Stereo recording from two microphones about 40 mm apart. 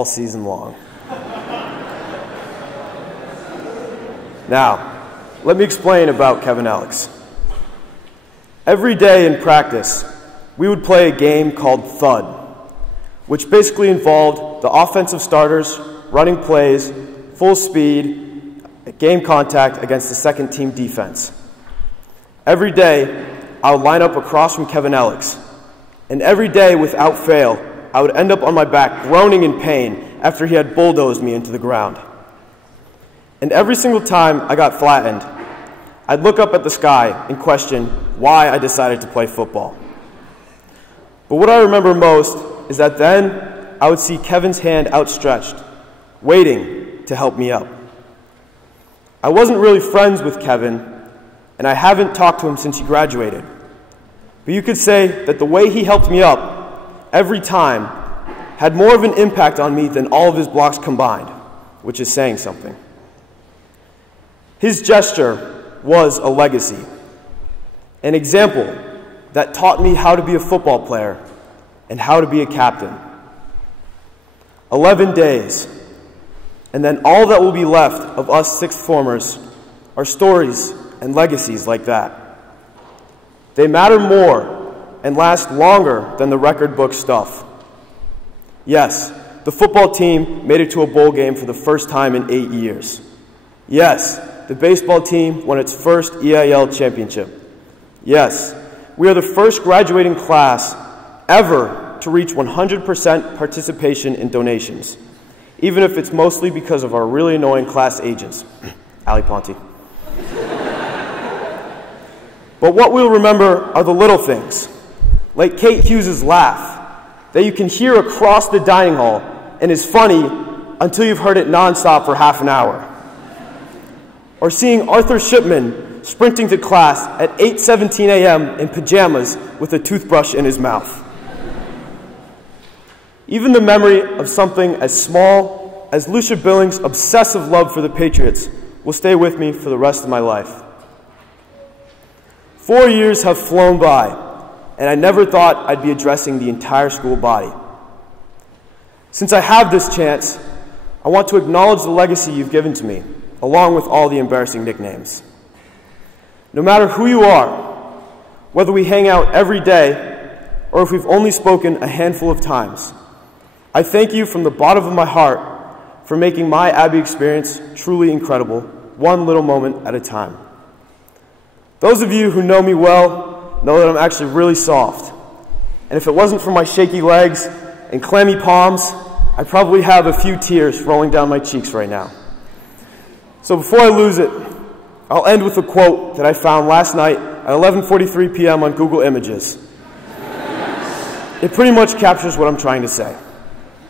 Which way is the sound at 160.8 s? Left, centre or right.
Left.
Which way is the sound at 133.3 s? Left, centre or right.
Left.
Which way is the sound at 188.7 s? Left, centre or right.
Left.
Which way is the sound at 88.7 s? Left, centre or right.
Left.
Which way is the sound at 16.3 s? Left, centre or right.
Left.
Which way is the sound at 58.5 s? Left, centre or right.
Left.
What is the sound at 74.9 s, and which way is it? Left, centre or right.
A man's voice, left.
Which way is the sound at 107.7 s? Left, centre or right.
Left.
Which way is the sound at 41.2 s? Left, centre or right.
Left.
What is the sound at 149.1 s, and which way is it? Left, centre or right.
A man's voice, left.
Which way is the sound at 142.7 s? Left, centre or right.
Left.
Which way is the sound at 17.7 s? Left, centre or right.
Left.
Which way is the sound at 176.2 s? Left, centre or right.
Left.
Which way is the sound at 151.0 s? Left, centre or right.
Left.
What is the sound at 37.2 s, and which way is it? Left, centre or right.
A man's voice, left.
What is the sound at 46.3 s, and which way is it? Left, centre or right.
A man's voice, left.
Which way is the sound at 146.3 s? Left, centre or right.
Left.